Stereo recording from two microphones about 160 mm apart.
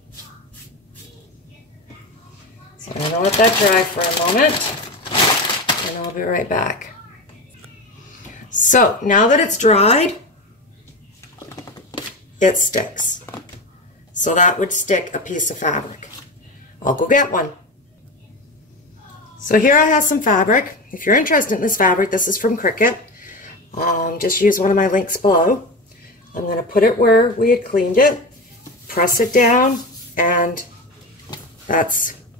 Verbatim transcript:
So I'm going to let that dry for a moment, and I'll be right back. So now that it's dried, it sticks. So that would stick a piece of fabric. I'll go get one. So here I have some fabric. If you're interested in this fabric, this is from Cricut. Um, just use one of my links below. I'm going to put it where we had cleaned it, press it down, and that's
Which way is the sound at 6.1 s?
55° left (ahead or behind).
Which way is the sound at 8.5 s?
50° left (ahead or behind).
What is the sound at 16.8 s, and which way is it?
A woman's voice, 55° left (ahead or behind).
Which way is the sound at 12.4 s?
50° left (ahead or behind).